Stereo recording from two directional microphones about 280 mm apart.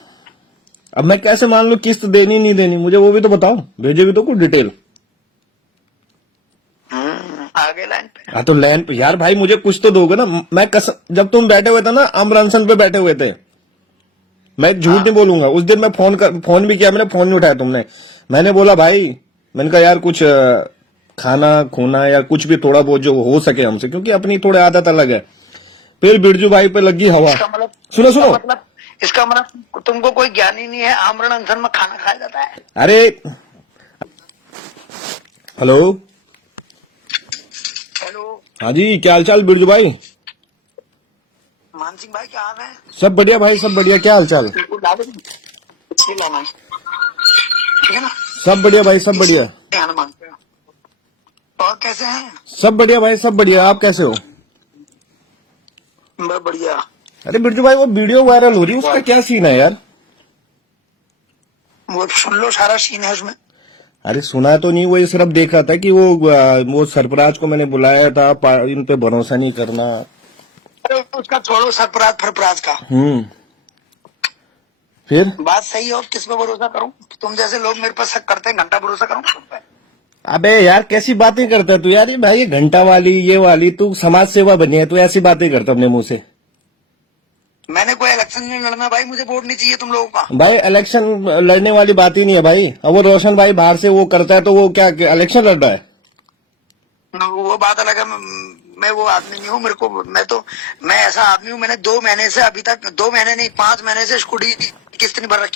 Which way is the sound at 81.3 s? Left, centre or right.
Centre.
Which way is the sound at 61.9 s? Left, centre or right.
Left.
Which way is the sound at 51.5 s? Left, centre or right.
Left.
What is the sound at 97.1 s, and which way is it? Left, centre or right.
A man's voice, left.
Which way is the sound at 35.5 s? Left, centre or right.
Centre.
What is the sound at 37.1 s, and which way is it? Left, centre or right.
Scissors, left.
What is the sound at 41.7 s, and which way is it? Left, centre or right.
Speech, left.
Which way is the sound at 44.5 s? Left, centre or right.
Left.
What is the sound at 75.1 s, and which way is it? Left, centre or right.
A man's voice, centre.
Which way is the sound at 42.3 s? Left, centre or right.
Left.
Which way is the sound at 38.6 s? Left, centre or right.
Left.